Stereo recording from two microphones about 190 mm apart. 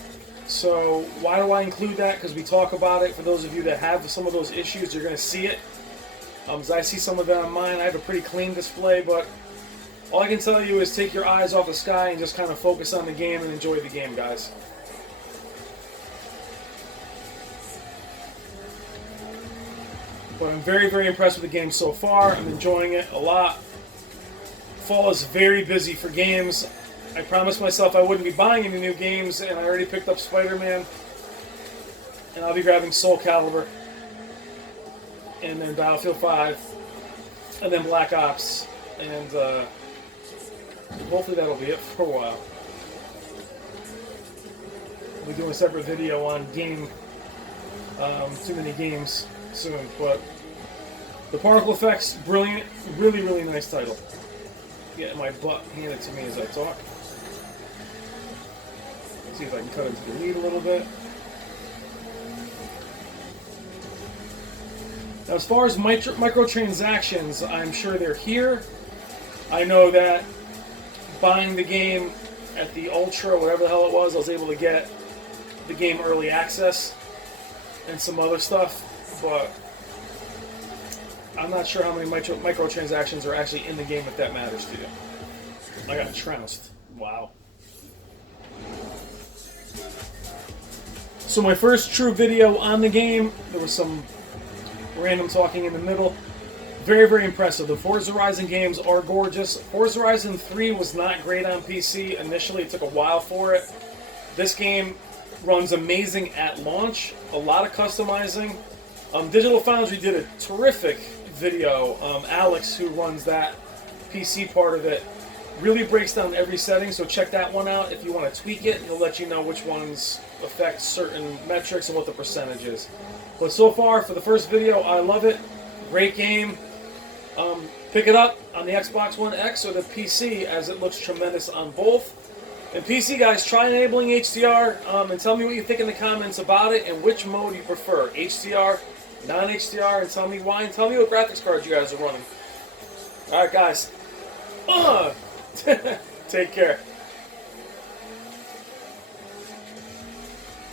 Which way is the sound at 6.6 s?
50° right (ahead or behind).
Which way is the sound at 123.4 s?
50° right (ahead or behind).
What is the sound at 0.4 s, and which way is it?
Speech, 50° right (ahead or behind).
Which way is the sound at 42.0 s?
50° right (ahead or behind).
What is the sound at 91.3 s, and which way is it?
A man's voice, 45° right (ahead or behind).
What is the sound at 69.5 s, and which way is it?
Speech, 50° right (ahead or behind).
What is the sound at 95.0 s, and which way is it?
A man's voice, 50° right (ahead or behind).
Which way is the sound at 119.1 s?
50° right (ahead or behind).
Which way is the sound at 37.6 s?
50° right (ahead or behind).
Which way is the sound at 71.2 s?
50° right (ahead or behind).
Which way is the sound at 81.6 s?
50° right (ahead or behind).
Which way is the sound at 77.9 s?
50° right (ahead or behind).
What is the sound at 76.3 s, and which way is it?
Speech, 50° right (ahead or behind).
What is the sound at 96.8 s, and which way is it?
A man's voice, 50° right (ahead or behind).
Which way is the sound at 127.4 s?
50° right (ahead or behind).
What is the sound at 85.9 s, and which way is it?
Speech, 50° right (ahead or behind).